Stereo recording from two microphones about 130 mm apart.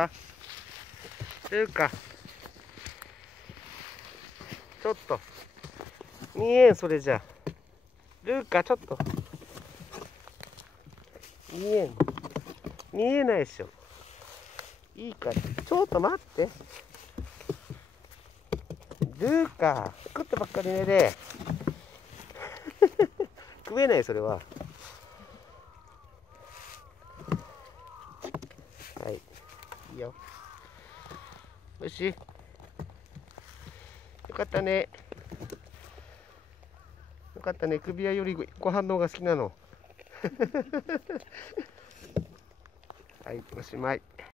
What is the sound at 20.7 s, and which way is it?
Speech, 10° left (ahead or behind).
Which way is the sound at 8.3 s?
5° left (ahead or behind).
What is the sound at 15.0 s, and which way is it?
Speech, 20° left (ahead or behind).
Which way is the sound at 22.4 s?
20° left (ahead or behind).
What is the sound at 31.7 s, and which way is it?
Speech, 15° left (ahead or behind).